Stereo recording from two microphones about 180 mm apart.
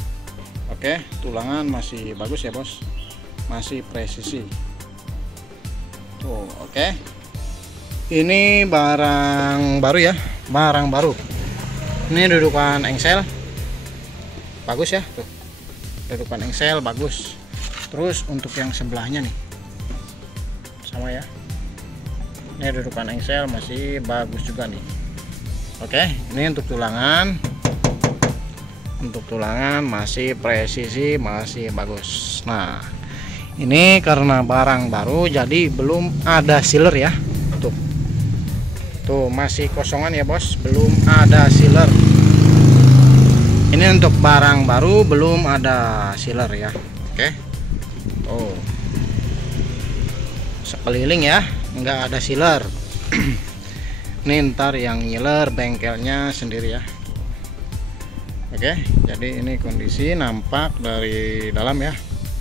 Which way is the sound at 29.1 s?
5° left (ahead or behind).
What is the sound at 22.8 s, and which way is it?
Speech, 10° left (ahead or behind).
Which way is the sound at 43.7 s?
10° right (ahead or behind).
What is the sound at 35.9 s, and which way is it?
Speech, 20° left (ahead or behind).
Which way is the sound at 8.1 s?
5° left (ahead or behind).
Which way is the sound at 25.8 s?
10° left (ahead or behind).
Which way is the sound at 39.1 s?
5° right (ahead or behind).